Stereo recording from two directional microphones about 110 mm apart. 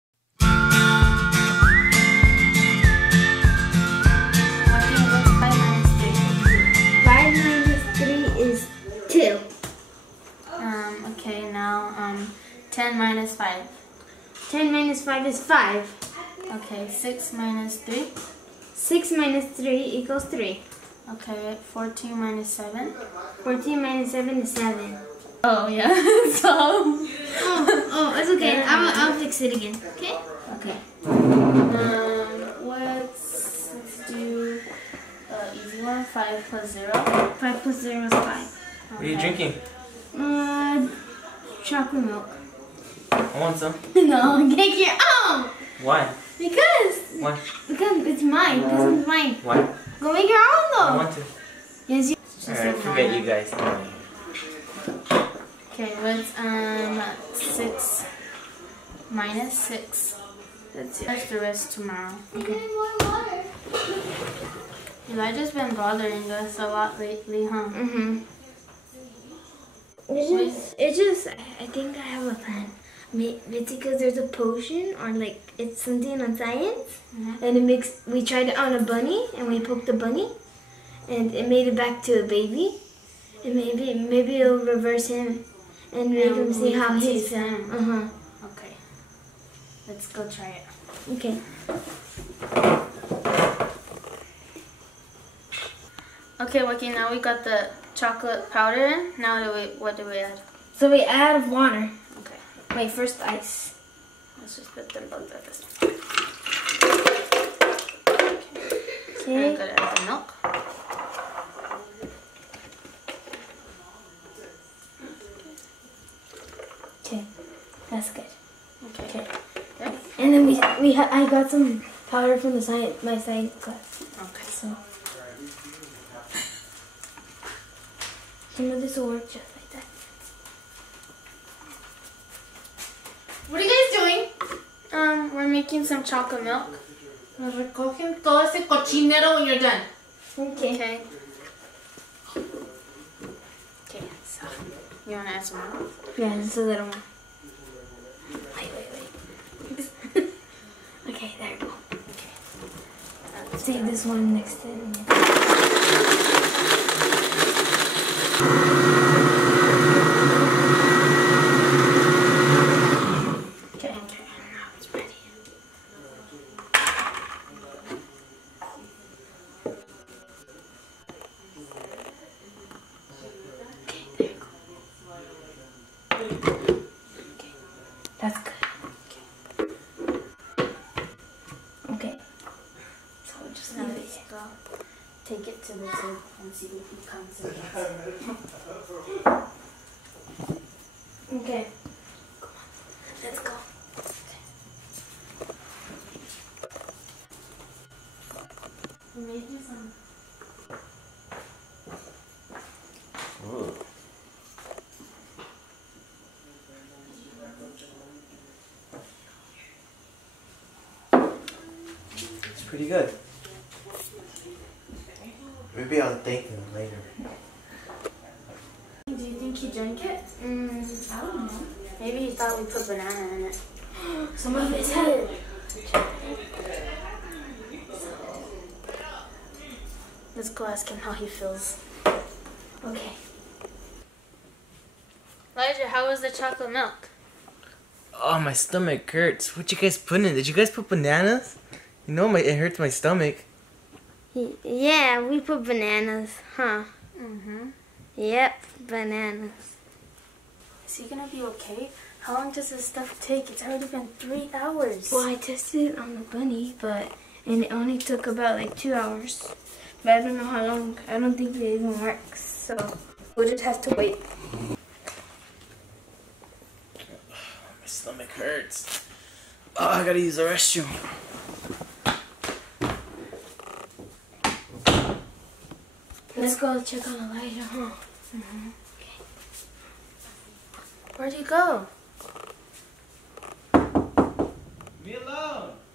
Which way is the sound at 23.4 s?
Centre (ahead or behind).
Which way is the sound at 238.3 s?
5° left (ahead or behind).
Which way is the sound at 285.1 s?
5° left (ahead or behind).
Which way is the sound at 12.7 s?
10° left (ahead or behind).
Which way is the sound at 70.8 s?
10° right (ahead or behind).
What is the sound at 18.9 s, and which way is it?
A woman's voice, centre (ahead or behind).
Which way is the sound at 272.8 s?
5° right (ahead or behind).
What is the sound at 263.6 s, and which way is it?
Speech, 25° right (ahead or behind).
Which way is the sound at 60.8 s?
5° right (ahead or behind).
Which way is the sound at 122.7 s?
20° left (ahead or behind).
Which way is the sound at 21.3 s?
10° left (ahead or behind).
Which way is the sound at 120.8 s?
5° left (ahead or behind).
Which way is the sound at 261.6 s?
25° right (ahead or behind).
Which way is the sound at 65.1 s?
10° left (ahead or behind).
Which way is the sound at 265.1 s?
5° right (ahead or behind).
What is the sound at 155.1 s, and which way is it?
Sewing machine, 5° right (ahead or behind).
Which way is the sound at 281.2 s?
5° right (ahead or behind).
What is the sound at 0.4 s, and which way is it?
Whistle, centre (ahead or behind).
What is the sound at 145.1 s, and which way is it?
A woman's voice, 5° left (ahead or behind).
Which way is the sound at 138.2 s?
30° left (ahead or behind).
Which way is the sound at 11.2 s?
10° left (ahead or behind).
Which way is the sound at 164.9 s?
Centre (ahead or behind).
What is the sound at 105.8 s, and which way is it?
Stir, centre (ahead or behind).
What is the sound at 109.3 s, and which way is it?
A woman's voice, 5° left (ahead or behind).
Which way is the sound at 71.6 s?
5° right (ahead or behind).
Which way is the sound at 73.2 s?
Centre (ahead or behind).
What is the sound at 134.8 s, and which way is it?
A woman's voice, 10° left (ahead or behind).